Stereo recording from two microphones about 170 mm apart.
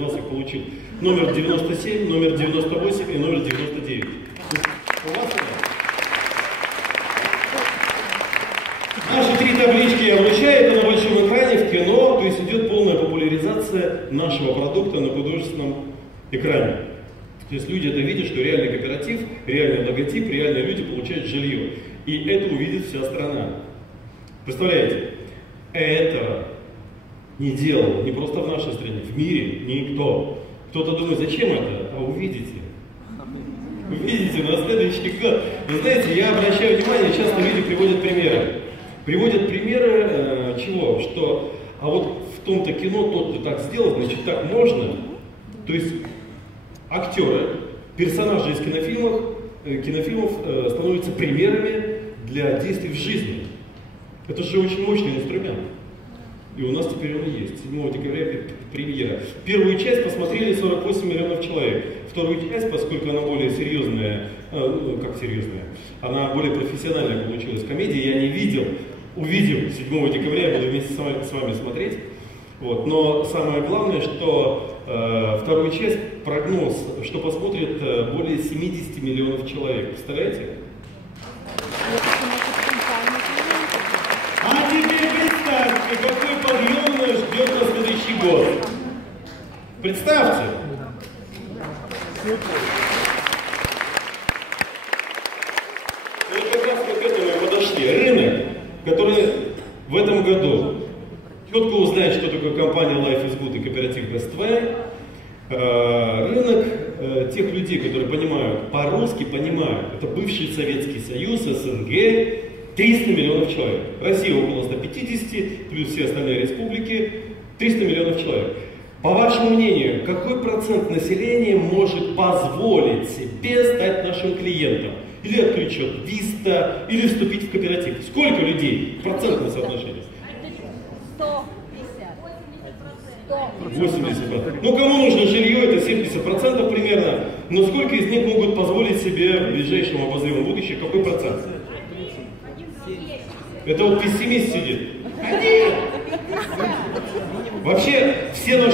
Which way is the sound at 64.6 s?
55° right (ahead or behind).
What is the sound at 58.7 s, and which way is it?
A man's voice, 50° right (ahead or behind).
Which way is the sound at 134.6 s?
55° right (ahead or behind).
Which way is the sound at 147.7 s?
55° right (ahead or behind).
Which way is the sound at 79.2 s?
45° right (ahead or behind).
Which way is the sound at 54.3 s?
55° right (ahead or behind).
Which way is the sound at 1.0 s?
55° right (ahead or behind).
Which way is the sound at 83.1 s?
60° left (ahead or behind).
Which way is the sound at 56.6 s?
50° right (ahead or behind).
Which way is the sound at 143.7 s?
55° right (ahead or behind).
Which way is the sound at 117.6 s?
55° right (ahead or behind).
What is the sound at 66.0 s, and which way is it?
A man's voice, 55° right (ahead or behind).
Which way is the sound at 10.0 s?
45° right (ahead or behind).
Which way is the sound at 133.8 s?
55° right (ahead or behind).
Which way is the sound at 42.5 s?
55° right (ahead or behind).